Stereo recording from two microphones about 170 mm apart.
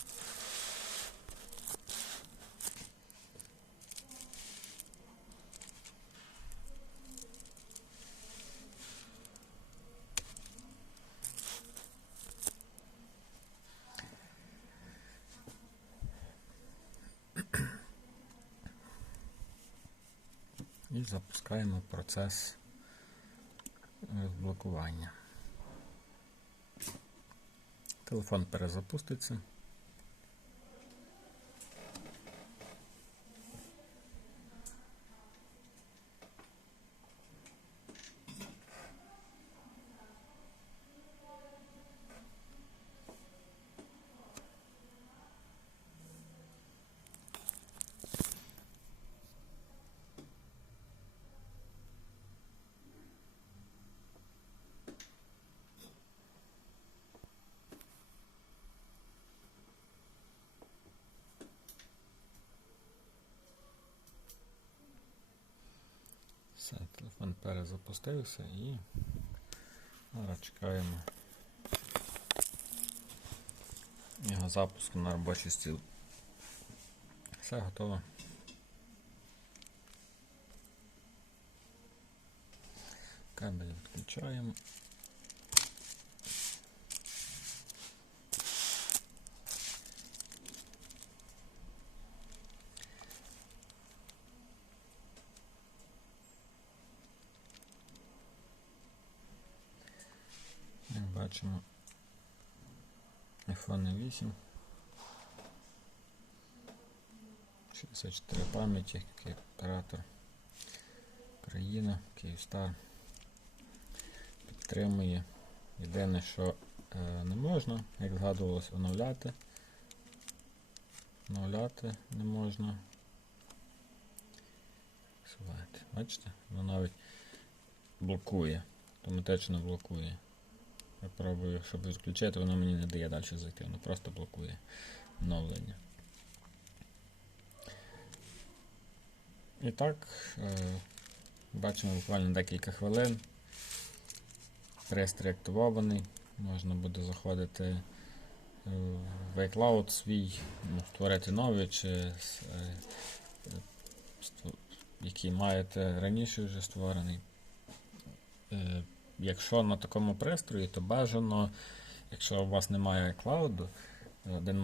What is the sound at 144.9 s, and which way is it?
Speech, 25° left (ahead or behind).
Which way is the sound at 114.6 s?
20° left (ahead or behind).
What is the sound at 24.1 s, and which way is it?
Speech, 20° left (ahead or behind).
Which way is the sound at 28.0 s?
15° left (ahead or behind).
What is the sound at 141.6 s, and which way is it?
Speech, 30° left (ahead or behind).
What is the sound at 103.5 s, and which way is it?
Speech, 10° left (ahead or behind).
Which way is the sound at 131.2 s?
30° left (ahead or behind).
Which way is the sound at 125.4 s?
25° left (ahead or behind).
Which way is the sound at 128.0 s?
25° left (ahead or behind).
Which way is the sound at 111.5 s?
20° left (ahead or behind).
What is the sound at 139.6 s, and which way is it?
Speech, 25° left (ahead or behind).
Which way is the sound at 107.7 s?
25° left (ahead or behind).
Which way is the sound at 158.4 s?
40° left (ahead or behind).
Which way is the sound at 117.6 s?
20° left (ahead or behind).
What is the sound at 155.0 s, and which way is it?
Speech, 25° left (ahead or behind).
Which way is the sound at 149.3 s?
25° left (ahead or behind).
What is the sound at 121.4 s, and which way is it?
Speech, 20° left (ahead or behind).